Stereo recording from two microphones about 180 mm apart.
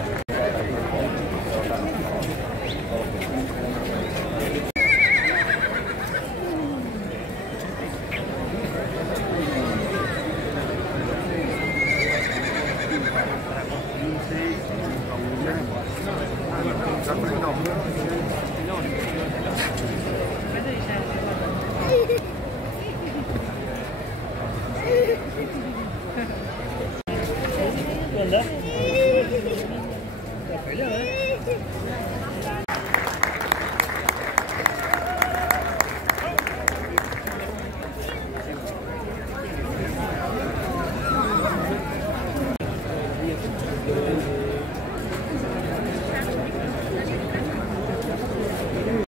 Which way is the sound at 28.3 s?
45° left (ahead or behind).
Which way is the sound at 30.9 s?
50° left (ahead or behind).